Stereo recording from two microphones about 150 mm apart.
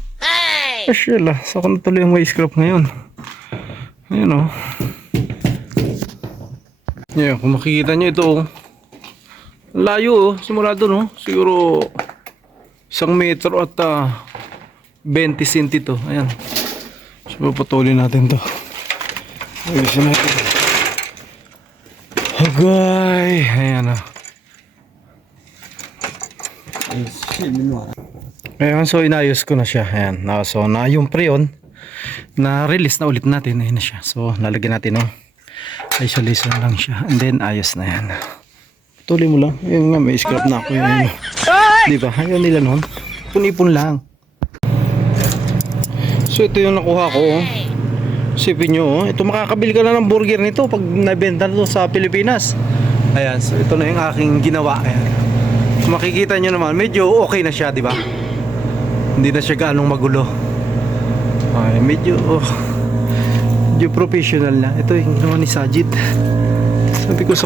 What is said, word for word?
Asyala, saka na tuloy ang waste scrap ngayon. Ayan o. Ayan, kung makikita nyo ito o. Layo o, simula doon o. Siguro isang metro at uh, twenty centi to. Ayan. So papatulin natin to. Ayusin natin. Agay. Ayan o. Ayan, so inayos ko na siya. Ayan. So na yung preon na release na ulit natin. Ayan na siya. So lalagyan natin no. Isolation lang siya. And then ayos na yan. Tuloy mo lang. Ayan nga, may scrap na ako. Ayan. Diba? Ayaw nila nun. Punipon lang. So ito yung nakuha ko. Sipin nyo. Ito makakabili ka na ng burger nito pag nabenta na ito sa Pilipinas. Ayan. So ito na yung aking ginawa. Ayan. Kung makikita nyo naman, medyo okay na siya, diba? Hindi na siya gaanong magulo. Ay, medyo oh, medyo professional na. Ito yung ginawa ni Sajid. Sabi ko sa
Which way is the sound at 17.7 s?
45° left (ahead or behind).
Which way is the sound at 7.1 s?
20° left (ahead or behind).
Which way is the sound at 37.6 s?
25° left (ahead or behind).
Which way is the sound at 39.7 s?
20° left (ahead or behind).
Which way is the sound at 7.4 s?
5° left (ahead or behind).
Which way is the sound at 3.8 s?
10° left (ahead or behind).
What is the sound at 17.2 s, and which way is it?
Speech, 25° left (ahead or behind).